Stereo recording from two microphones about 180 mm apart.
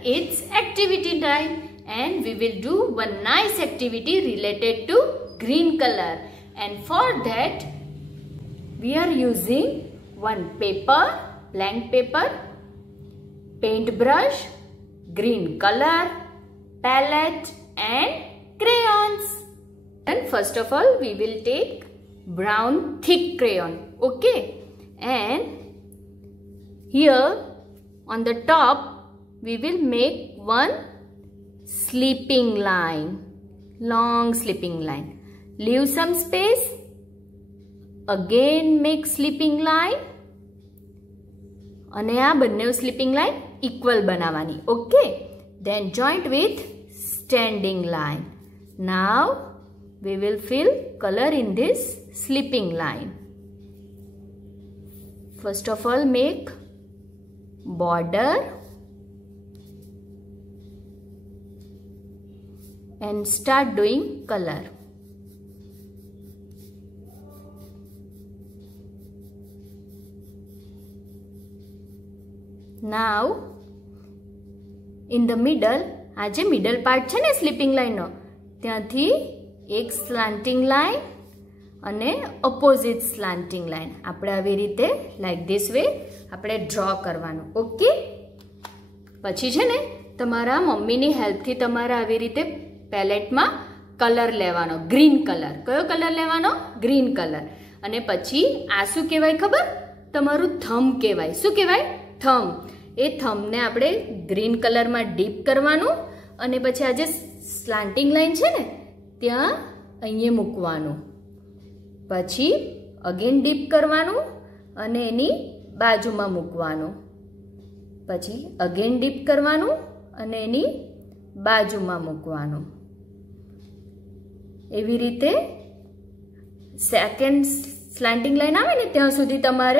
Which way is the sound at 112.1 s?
20° left (ahead or behind).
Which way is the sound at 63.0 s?
5° left (ahead or behind).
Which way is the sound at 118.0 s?
15° left (ahead or behind).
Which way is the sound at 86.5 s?
Centre (ahead or behind).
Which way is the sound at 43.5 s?
5° left (ahead or behind).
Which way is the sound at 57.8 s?
5° left (ahead or behind).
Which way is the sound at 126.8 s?
10° left (ahead or behind).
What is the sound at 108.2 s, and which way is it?
A woman's voice, 20° left (ahead or behind).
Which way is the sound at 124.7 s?
15° left (ahead or behind).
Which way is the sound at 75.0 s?
10° left (ahead or behind).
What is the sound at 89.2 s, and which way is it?
A woman's voice, centre (ahead or behind).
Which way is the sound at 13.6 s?
10° left (ahead or behind).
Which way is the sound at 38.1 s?
10° left (ahead or behind).